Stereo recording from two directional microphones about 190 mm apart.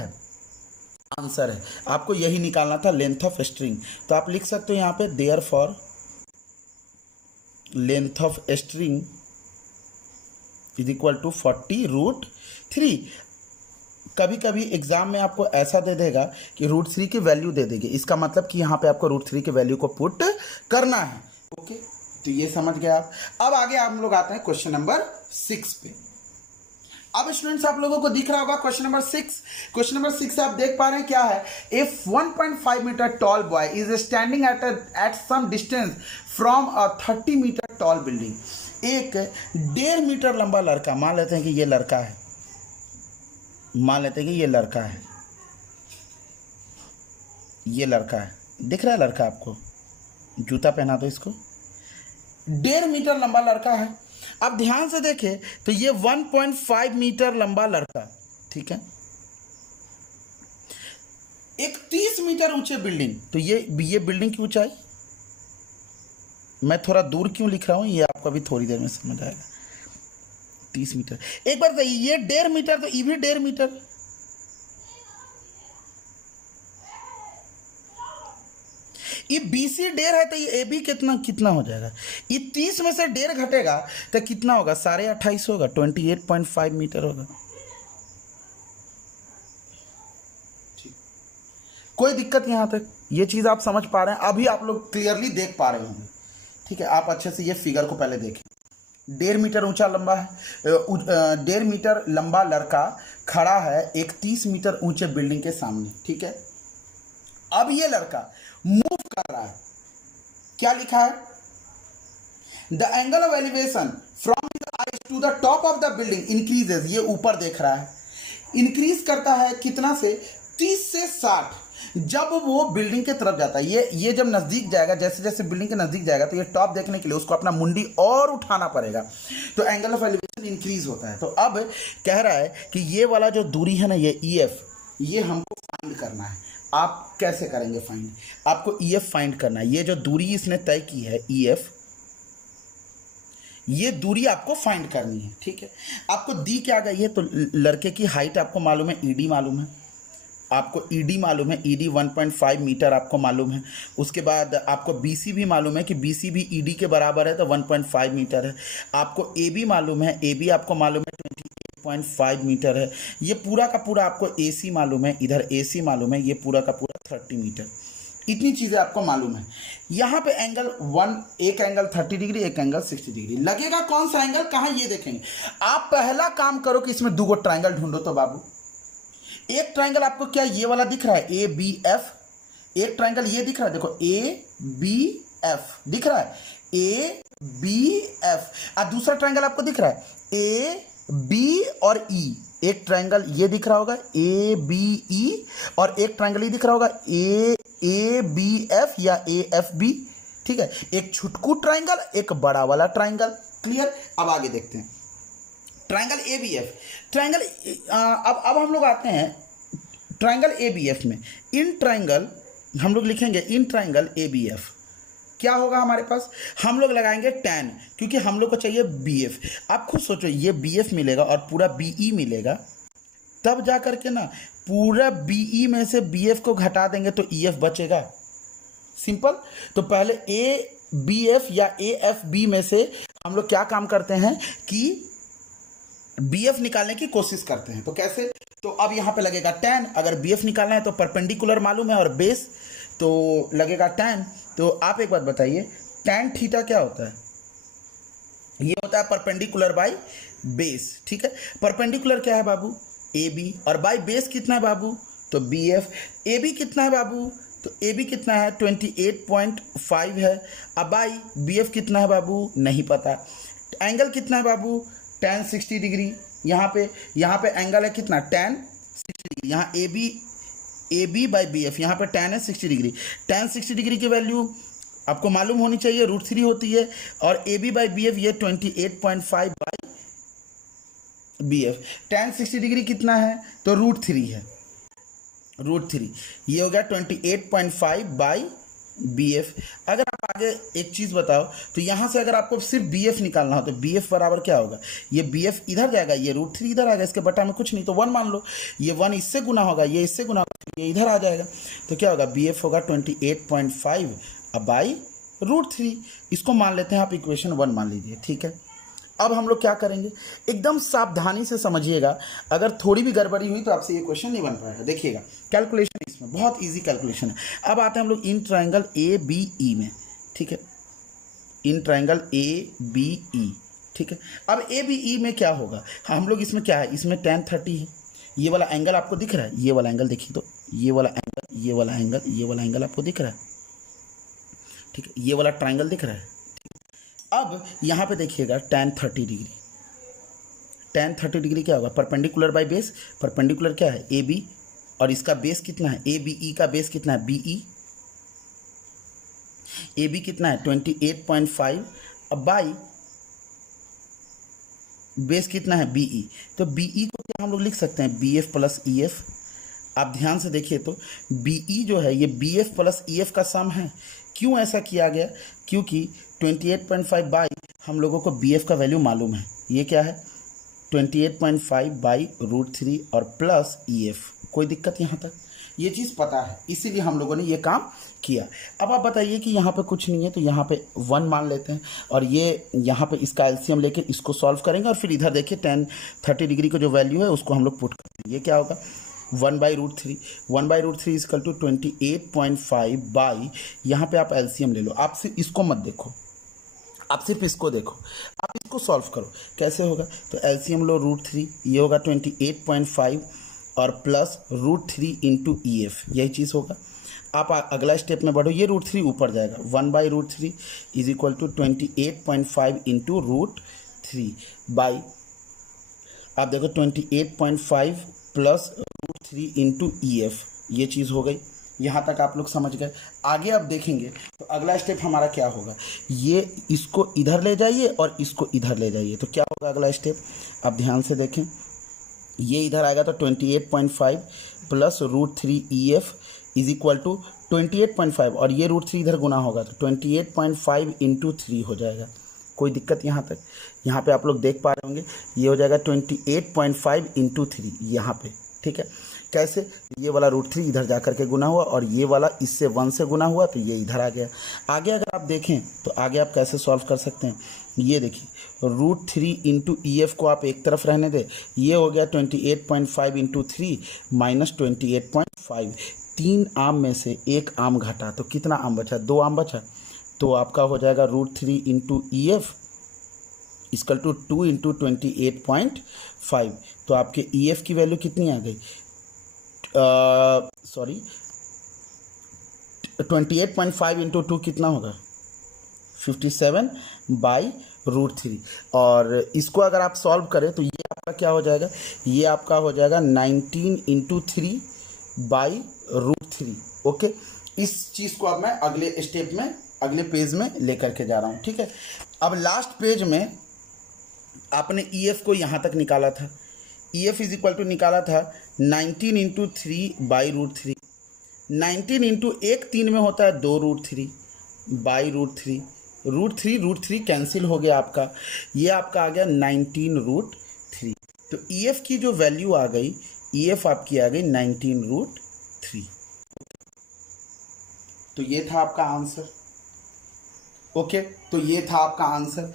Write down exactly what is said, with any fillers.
Answer है, आपको यही निकालना था, लेंथ ऑफ स्ट्रिंग। तो आप लिख सकते हो यहाँ पे therefore length of string is equal to forty root three. कभी कभी एग्जाम में आपको ऐसा दे देगा कि रूट थ्री की वैल्यू दे देगी, इसका मतलब कि यहाँ पे आपको रूट थ्री की वैल्यू को पुट करना है। ओके, तो ये समझ गए आप। अब आगे हम लोग आते हैं क्वेश्चन नंबर सिक्स पे। अब स्टूडेंट्स आप लोगों को दिख रहा होगा question number six. Question number six आप देख पा रहे हैं क्या है, if one point five metre tall boy is standing at at some distance from a thirty metre tall building. एक डेढ़ मीटर लंबा लड़का, मान लेते हैं कि ये लड़का है, मान लेते हैं कि ये लड़का है, ये लड़का है, दिख रहा है लड़का आपको, जूता पहना दो इसको, डेढ़ मीटर लंबा लड़का है। अब ध्यान से देखें तो ये वन पॉइंट फाइव मीटर लंबा लड़का, ठीक है, एक तीस मीटर ऊंचे बिल्डिंग, तो ये ये बिल्डिंग की ऊंचाई, मैं थोड़ा दूर क्यों लिख रहा हूं ये आपको अभी थोड़ी देर में समझ आएगा। तीस मीटर, एक बार बताइए ये डेढ़ मीटर तो ये भी डेढ़ मीटर, ये बीसी डेढ़ है तो ये ए बी कितना कितना हो जाएगा, ये तीस में से डेढ़ घटेगा तो कितना होगा, साढ़े अट्ठाईस होगा, twenty eight point five metre होगा। कोई दिक्कत यहां तक, ये चीज आप समझ पा रहे हैं, अभी आप लोग क्लियरली देख पा रहे होंगे, ठीक है। आप अच्छे से ये फिगर को पहले देखें, डेढ़ मीटर ऊंचा लंबा है, डेढ़ मीटर लंबा लड़का खड़ा है एक तीस मीटर ऊंचे बिल्डिंग के सामने, ठीक है। अब ये लड़का मूव कर रहा है, क्या लिखा है, the angle of elevation from the eyes to the top of the building increases, ये ऊपर देख रहा है, इंक्रीज करता है कितना से, तीस से साठ। जब वो बिल्डिंग के तरफ जाता है, ये ये जब नजदीक जाएगा, जैसे जैसे बिल्डिंग के नजदीक जाएगा तो ये टॉप देखने के लिए उसको अपना मुंडी और उठाना पड़ेगा, तो एंगल ऑफ एलिवेशन इंक्रीज होता है। तो अब कह रहा है कि ये वाला जो दूरी है ना, ये ई एफ, ये हमको फाइंड करना है। आप कैसे करेंगे फाइंड, आपको ई एफ फाइंड करना है, ये जो दूरी इसने तय की है ई एफ, ये दूरी आपको फाइंड करनी है, ठीक है। आपको दी क्या गई है, तो लड़के की हाइट आपको मालूम है, ईडी मालूम है, आपको ईडी मालूम है, ED one point five metre आपको मालूम है। उसके बाद आपको बीसी भी मालूम है कि बीसी भी ईडी के बराबर है तो वन पॉइंट फाइव मीटर है। आपको एबी मालूम है, एबी आपको मालूम है twenty eight point five metre है। ये पूरा का पूरा आपको एसी मालूम है, इधर एसी मालूम है, ये पूरा का पूरा थर्टी मीटर। इतनी चीज़ें आपको मालूम है। यहाँ पे एंगल वन, एक एंगल थर्टी डिग्री, एक एंगल सिक्सटी डिग्री। लगेगा कौन सा एंगल कहाँ, ये देखेंगे। आप पहला काम करो कि इसमें दो गो ट्राइंगल ढूंढो। तो बाबू एक ट्राइंगल आपको क्या ये वाला दिख रहा है, ए बी एफ, एक ट्राइंगल ये दिख रहा है, देखो ए बी एफ दिख रहा है, ए बी एफ। और दूसरा ट्राइंगल आपको दिख रहा है ए बी और ई। एक ट्राइंगल ये दिख रहा होगा ए बी ई, और एक ट्राइंगल ये दिख रहा होगा ए ए बी एफ या ए एफ बी, ठीक है। एक छुटकू ट्राइंगल, एक बड़ा वाला ट्राइंगल। क्लियर। अब आगे देखते हैं triangle A B F. Triangle अब अब हम लोग आते हैं ट्राइंगल ए बी एफ में। इन ट्राइंगल हम लोग लिखेंगे in triangle A B F. क्या होगा हमारे पास, हम लोग लगाएंगे टेन, क्योंकि हम लोग को चाहिए बी एफ। आप खुद सोचो, ये बी एफ मिलेगा और पूरा बी ई मिलेगा, तब जा करके ना पूरा बी ई में से बी एफ को घटा देंगे तो ई एफ बचेगा। सिंपल। तो पहले ए बी एफ या ए एफ बी में से हम लोग क्या काम करते हैं कि बी एफ निकालने की कोशिश करते हैं। तो कैसे, तो अब यहाँ पे लगेगा टेन। अगर बी एफ निकालना है तो परपेंडिकुलर मालूम है और बेस, तो लगेगा टेन। तो आप एक बात बताइए, टेन थीटा क्या होता है, ये होता है परपेंडिकुलर बाय बेस, ठीक है। परपेंडिकुलर क्या है बाबू, ए बी, और बाय बेस कितना है बाबू, तो बी एफ। ए बी कितना है बाबू, तो ए बी कितना है ट्वेंटी एट पॉइंट फाइव है। अब बाई बी एफ कितना है बाबू, नहीं पता। एंगल कितना है बाबू, टेन सिक्सटी डिग्री। यहाँ पे यहाँ पे एंगल है कितना, टेन सिक्सटी डिग्री। यहाँ A B A B by B F, यहाँ पे टेन है sixty degree. Tan sixty degree की वैल्यू आपको मालूम होनी चाहिए, रूट थ्री होती है। और A B by B F ये twenty eight point five by B F. Tan sixty degree कितना है तो रूट थ्री है, रूट थ्री ये हो गया twenty eight point five by B F. अगर आप आगे एक चीज़ बताओ तो यहाँ से अगर आपको सिर्फ बी एफ निकालना हो तो बी एफ बराबर क्या होगा, ये बी एफ इधर जाएगा, ये रूट थ्री इधर आएगा, इसके बटा में कुछ नहीं तो वन मान लो, ये वन इससे गुना होगा, ये इससे गुना होगा, ये इधर आ जाएगा, तो क्या होगा बी एफ होगा ट्वेंटी एट पॉइंट फाइव अब बाई रूट थ्री। इसको मान लेते हैं आप इक्वेशन वन मान लीजिए, ठीक है। अब हम लोग क्या करेंगे, एकदम सावधानी से समझिएगा, अगर थोड़ी भी गड़बड़ी हुई तो आपसे ये क्वेश्चन नहीं बन पाएगा। देखिएगा कैलकुलेशन इसमें बहुत इजी कैलकुलेशन है। अब आते हैं हम लोग in triangle A B E में, ठीक है, in triangle A B E, ठीक है। अब ए बी ई में क्या होगा, हम लोग इसमें क्या है, इसमें टेन थर्टी है, ये वाला एंगल आपको दिख रहा है, ये वाला एंगल देखिए तो ये वाला एंगल, ये वाला एंगल, ये वाला एंगल आपको दिख रहा है, ठीक है, ये वाला ट्रायंगल दिख रहा है। अब यहाँ पे देखिएगा ten thirty degree, ten thirty degree क्या होगा, परपेंडिकुलर बाय बेस, परपेंडिकुलर क्या है ए बी, और इसका बेस कितना है, ए बी ई का बेस कितना है बी ई, ए बी कितना है ट्वेंटी एट पॉइंट फाइव अब बाई बेस कितना है बी ई, तो बी ई को क्या हम लोग लिख सकते हैं B F plus E F. आप ध्यान से देखिए तो बी ई जो है ये B F plus E F का सम है। क्यों ऐसा किया गया, क्योंकि twenty eight point five by हम लोगों को बी एफ का वैल्यू मालूम है, ये क्या है twenty eight point five by root three और प्लस ई एफ। कोई दिक्कत यहाँ तक, ये चीज़ पता है, इसीलिए हम लोगों ने ये काम किया। अब आप बताइए कि यहाँ पे कुछ नहीं है तो यहाँ पे वन मान लेते हैं, और ये यहाँ पे इसका एलसीएम लेके इसको सॉल्व करेंगे, और फिर इधर देखिए टेन थर्टी डिग्री का जो वैल्यू है उसको हम लोग पुट करते हैं। ये क्या होगा one by root three, one by root three is equal to twenty eight point five by, यहाँ पे आप एलसीएम ले लो, आप सिर्फ इसको मत देखो, आप सिर्फ इसको देखो, आप इसको सॉल्व करो कैसे होगा, तो एलसीएम लो रूट थ्री, ये होगा ट्वेंटी एट पॉइंट फाइव और plus root three into E F, यही चीज़ होगा। आप अगला स्टेप में बढ़ो, ये रूट थ्री ऊपर जाएगा, one by root three is equal to twenty eight point five into root three by, आप देखो twenty eight point five plus root three into E F, ये चीज़ हो गई। यहाँ तक आप लोग समझ गए। आगे आप देखेंगे तो अगला स्टेप हमारा क्या होगा, ये इसको इधर ले जाइए और इसको इधर ले जाइए, तो क्या होगा अगला स्टेप, आप ध्यान से देखें, ये इधर आएगा तो twenty eight point five plus root three E F is equal to twenty eight point five, और ये रूट थ्री इधर गुना होगा तो twenty eight point five into three हो जाएगा। कोई दिक्कत यहाँ तक, यहाँ पे आप लोग देख पा रहे होंगे ये हो जाएगा twenty eight point five into three यहाँ पे, ठीक है। कैसे, ये वाला रूट थ्री इधर जा करके गुना हुआ और ये वाला इससे वन से गुना हुआ तो ये इधर आ गया। आगे अगर आप देखें तो आगे आप कैसे सॉल्व कर सकते हैं, ये देखिए root three into E F को आप एक तरफ रहने दें, ये हो गया twenty eight point five into three minus twenty eight point five, तीन आम में से एक आम घटा तो कितना आम बचा, दो आम बचा, तो आपका हो जाएगा root three into E F is equal to two into twenty eight point five, तो आपके ई एफ की वैल्यू कितनी आ गई, sorry twenty eight point five into two कितना होगा fifty seven by root three, और इसको अगर आप सॉल्व करें तो ये आपका क्या हो जाएगा, ये आपका हो जाएगा nineteen into three by root three. Okay, इस चीज़ को अब मैं अगले स्टेप में अगले पेज में लेकर के जा रहा हूँ, ठीक है। अब लास्ट पेज में आपने ई एफ को यहाँ तक निकाला था, E F is equal to निकाला था nineteen into three by root three, nineteen into एक तीन में होता है दो root three by root three, root three root three cancel हो गया आपका, ये आपका आ गया नाइनटीन रूट थ्री, तो ई एफ की जो वैल्यू आ गई, ई एफ आपकी आ गई नाइनटीन रूट थ्री, तो ये था आपका आंसर। ओके okay, तो ये था आपका आंसर।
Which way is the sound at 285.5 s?
50° left (ahead or behind).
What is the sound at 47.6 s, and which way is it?
Speech, 45° left (ahead or behind).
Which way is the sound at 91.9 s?
20° left (ahead or behind).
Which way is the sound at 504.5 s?
45° left (ahead or behind).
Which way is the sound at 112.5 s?
25° left (ahead or behind).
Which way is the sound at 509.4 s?
45° left (ahead or behind).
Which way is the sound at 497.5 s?
25° left (ahead or behind).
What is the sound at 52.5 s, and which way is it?
Speech, 30° left (ahead or behind).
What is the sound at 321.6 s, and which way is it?
Speech, 40° left (ahead or behind).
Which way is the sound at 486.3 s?
30° left (ahead or behind).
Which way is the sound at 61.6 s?
30° left (ahead or behind).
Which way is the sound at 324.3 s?
45° left (ahead or behind).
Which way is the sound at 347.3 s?
45° left (ahead or behind).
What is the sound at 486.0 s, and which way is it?
Speech, 30° left (ahead or behind).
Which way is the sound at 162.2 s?
45° left (ahead or behind).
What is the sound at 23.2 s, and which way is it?
Speech, 30° left (ahead or behind).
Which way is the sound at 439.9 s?
25° left (ahead or behind).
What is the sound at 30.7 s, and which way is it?
Speech, 10° left (ahead or behind).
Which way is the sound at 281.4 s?
40° left (ahead or behind).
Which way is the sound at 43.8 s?
45° left (ahead or behind).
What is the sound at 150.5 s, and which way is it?
A man's voice, 45° left (ahead or behind).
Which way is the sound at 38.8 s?
20° left (ahead or behind).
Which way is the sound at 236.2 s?
50° left (ahead or behind).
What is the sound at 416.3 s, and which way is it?
Speech, 40° left (ahead or behind).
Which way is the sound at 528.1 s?
30° left (ahead or behind).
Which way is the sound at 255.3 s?
50° left (ahead or behind).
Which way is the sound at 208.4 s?
50° left (ahead or behind).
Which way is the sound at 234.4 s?
40° left (ahead or behind).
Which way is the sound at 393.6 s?
40° left (ahead or behind).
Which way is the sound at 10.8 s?
40° left (ahead or behind).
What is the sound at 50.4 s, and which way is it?
Speech, 45° left (ahead or behind).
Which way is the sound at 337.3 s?
40° left (ahead or behind).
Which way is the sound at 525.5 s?
45° left (ahead or behind).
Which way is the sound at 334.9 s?
45° left (ahead or behind).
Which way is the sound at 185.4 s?
25° left (ahead or behind).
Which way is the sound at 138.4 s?
40° left (ahead or behind).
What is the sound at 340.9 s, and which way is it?
Speech, 45° left (ahead or behind).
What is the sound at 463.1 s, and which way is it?
Speech, 30° left (ahead or behind).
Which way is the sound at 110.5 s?
20° left (ahead or behind).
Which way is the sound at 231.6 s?
30° left (ahead or behind).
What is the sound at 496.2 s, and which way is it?
Cricket, 25° left (ahead or behind).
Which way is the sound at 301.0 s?
35° left (ahead or behind).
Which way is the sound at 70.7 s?
50° left (ahead or behind).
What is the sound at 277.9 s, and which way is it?
A man's voice, 50° left (ahead or behind).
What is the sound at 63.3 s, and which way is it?
Speech, 50° left (ahead or behind).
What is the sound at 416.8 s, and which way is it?
Speech, 40° left (ahead or behind).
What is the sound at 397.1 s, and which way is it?
Speech, 25° left (ahead or behind).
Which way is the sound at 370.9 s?
40° left (ahead or behind).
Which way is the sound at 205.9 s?
45° left (ahead or behind).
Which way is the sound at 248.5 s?
55° left (ahead or behind).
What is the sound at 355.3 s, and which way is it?
Speech, 45° left (ahead or behind).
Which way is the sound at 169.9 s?
45° left (ahead or behind).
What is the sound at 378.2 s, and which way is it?
Speech, 40° left (ahead or behind).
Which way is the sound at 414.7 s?
25° left (ahead or behind).